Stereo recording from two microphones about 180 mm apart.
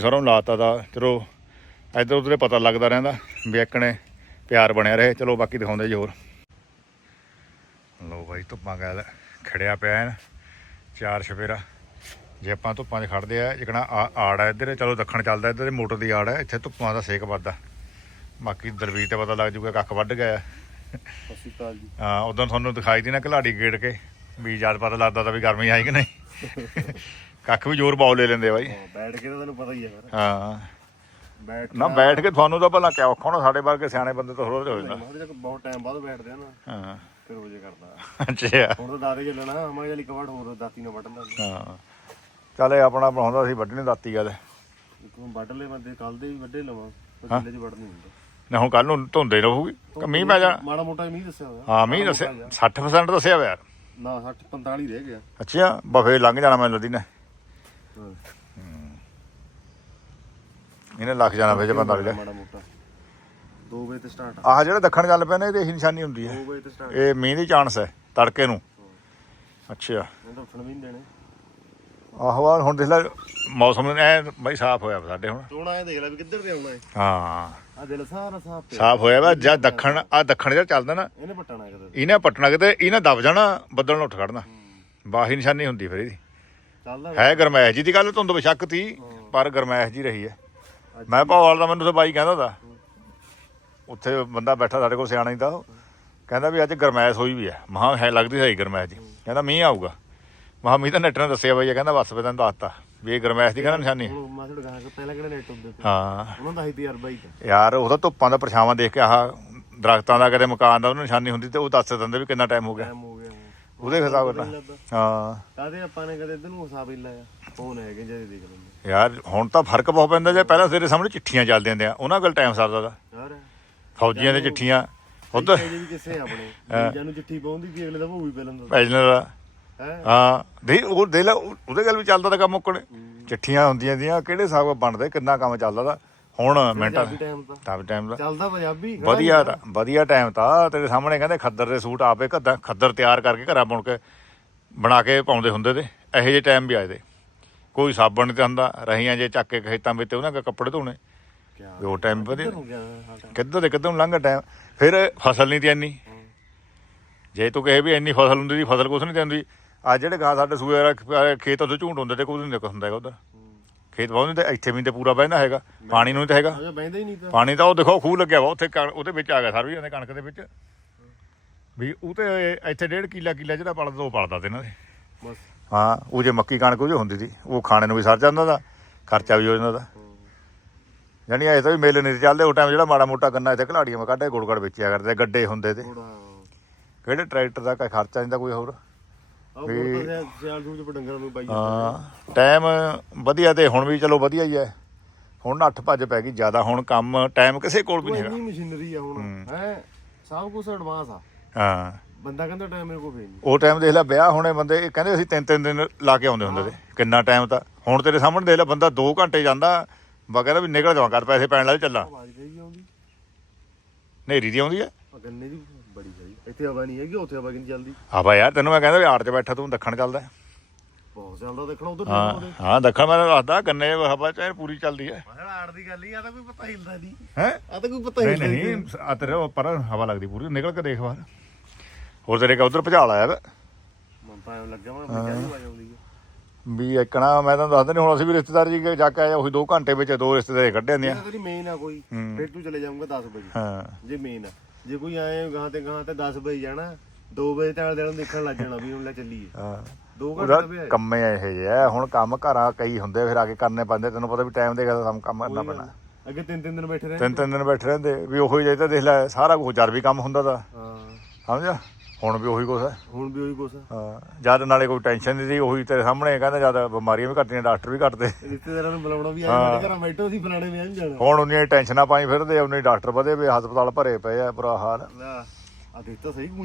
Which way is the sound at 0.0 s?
10° left (ahead or behind).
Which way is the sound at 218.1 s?
5° right (ahead or behind).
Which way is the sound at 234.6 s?
15° right (ahead or behind).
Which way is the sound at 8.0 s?
10° right (ahead or behind).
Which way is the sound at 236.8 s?
25° right (ahead or behind).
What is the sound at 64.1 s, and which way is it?
A man's voice, 20° right (ahead or behind).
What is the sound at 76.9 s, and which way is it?
A man's voice, 10° right (ahead or behind).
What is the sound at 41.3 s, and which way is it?
A man's voice, 5° right (ahead or behind).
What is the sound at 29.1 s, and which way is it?
Speech, 15° right (ahead or behind).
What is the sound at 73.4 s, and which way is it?
Speech, 5° right (ahead or behind).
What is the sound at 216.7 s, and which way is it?
Speech, 45° right (ahead or behind).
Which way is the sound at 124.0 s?
10° right (ahead or behind).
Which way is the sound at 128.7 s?
5° right (ahead or behind).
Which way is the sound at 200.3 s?
25° right (ahead or behind).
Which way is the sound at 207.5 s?
15° right (ahead or behind).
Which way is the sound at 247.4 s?
15° right (ahead or behind).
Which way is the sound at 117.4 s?
15° right (ahead or behind).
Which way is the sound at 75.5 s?
45° right (ahead or behind).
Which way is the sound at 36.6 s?
5° right (ahead or behind).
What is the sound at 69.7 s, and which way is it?
Speech, 10° right (ahead or behind).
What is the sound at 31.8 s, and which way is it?
Speech, 5° right (ahead or behind).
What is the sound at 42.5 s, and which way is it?
Speech, 15° right (ahead or behind).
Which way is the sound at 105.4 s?
5° right (ahead or behind).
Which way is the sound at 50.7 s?
30° right (ahead or behind).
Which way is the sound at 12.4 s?
30° right (ahead or behind).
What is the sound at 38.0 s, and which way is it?
Speech, 5° right (ahead or behind).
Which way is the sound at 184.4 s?
20° right (ahead or behind).